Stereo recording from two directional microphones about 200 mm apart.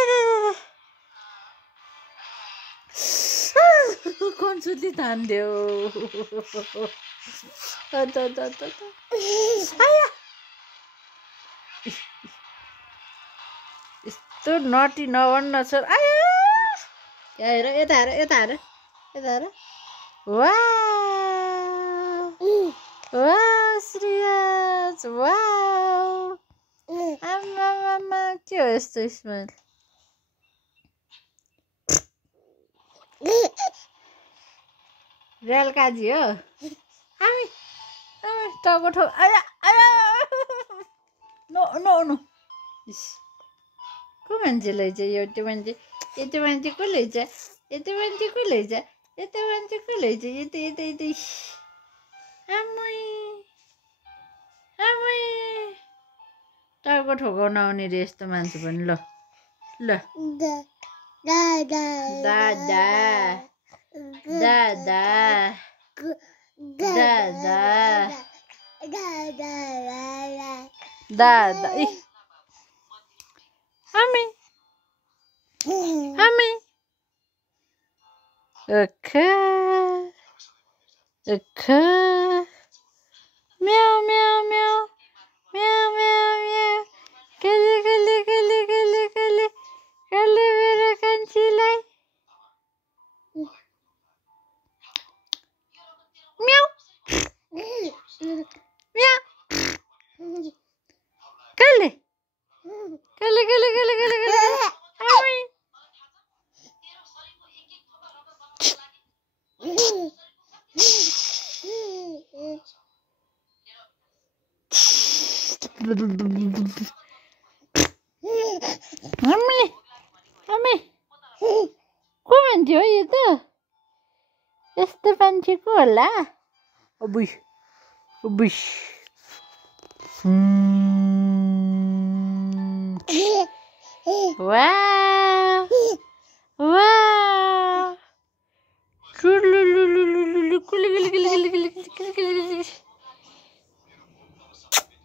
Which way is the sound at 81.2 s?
5° left (ahead or behind).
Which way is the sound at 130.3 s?
Centre (ahead or behind).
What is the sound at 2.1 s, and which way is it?
Music, 45° left (ahead or behind).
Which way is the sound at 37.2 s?
30° left (ahead or behind).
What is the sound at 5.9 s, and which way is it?
A woman's voice, 45° left (ahead or behind).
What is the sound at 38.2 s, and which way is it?
Baby cry, 20° left (ahead or behind).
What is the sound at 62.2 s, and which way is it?
A child's voice, 45° left (ahead or behind).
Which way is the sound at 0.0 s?
5° left (ahead or behind).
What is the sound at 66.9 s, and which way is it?
A child's voice, 45° left (ahead or behind).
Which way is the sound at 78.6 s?
Centre (ahead or behind).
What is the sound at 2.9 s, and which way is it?
Wheeze, 10° left (ahead or behind).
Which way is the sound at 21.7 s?
35° left (ahead or behind).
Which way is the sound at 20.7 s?
15° left (ahead or behind).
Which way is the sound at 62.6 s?
40° left (ahead or behind).